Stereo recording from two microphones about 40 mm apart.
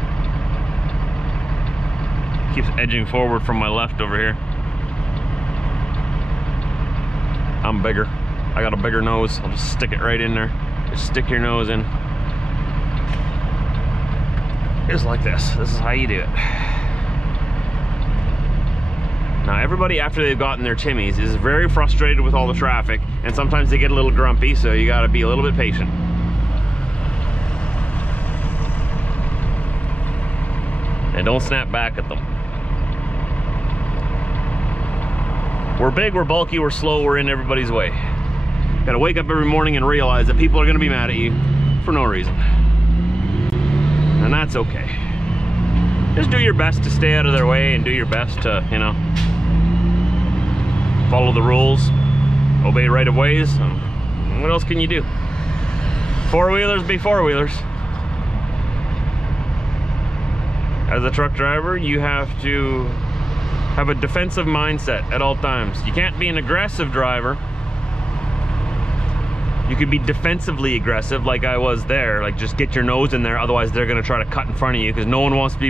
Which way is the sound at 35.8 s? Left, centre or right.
Left.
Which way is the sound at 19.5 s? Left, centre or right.
Left.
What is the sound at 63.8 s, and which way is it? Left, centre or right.
Speech, left.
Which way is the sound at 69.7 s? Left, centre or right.
Left.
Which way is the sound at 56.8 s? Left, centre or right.
Left.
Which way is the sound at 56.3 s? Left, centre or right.
Left.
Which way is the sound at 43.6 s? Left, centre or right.
Centre.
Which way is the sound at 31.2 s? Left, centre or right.
Left.